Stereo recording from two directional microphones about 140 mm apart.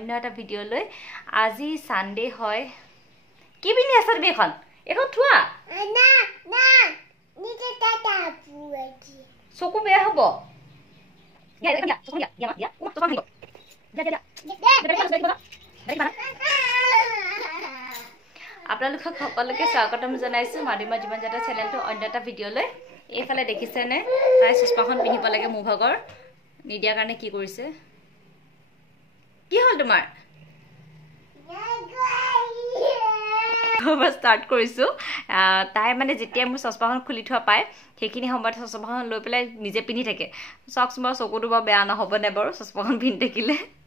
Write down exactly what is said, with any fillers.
অন্য এটা ভিডিও লৈ আজি সানডে হয় কি বিনি আছে তুমি এখন এখন থোৱা না না নিতে টাটা পুৱাটি চকু বেয়া হ'ব ইয়া ইয়া চকু ইয়া ইয়া ইয়া ও চকু আহিব যা যা আপোনালোকক সকলোকে স্বাগতম জনাইছো মাদিমা জীবন যাত্ৰা চেনেলটো অন্য এটা ভিডিও লৈ এইফালে দেখিছেনে তাই সুস্পাখন পিন্ধিব লাগে মুভগৰ নিদিয়া কাৰণে কি কৰিছে কি হল তোমাৰ স্টার্ট কৰিছো তাই মানে যেতিয়া মোৰ সস্পাখন খুলি থোৱা পায় সেইখিনি সময়ত সস্পাখন লৈ পেলাই নিজে পিন্ধি থাকে সক্স মোৰ চকুটো বা বেয়া নহব নে বাৰু সস্পাখন পিন্ধি থাকিলে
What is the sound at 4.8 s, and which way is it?
A woman's voice, centre (ahead or behind).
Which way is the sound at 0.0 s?
10° left (ahead or behind).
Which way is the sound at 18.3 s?
Centre (ahead or behind).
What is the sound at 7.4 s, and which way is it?
Child singing, 25° right (ahead or behind).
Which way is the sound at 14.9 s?
25° right (ahead or behind).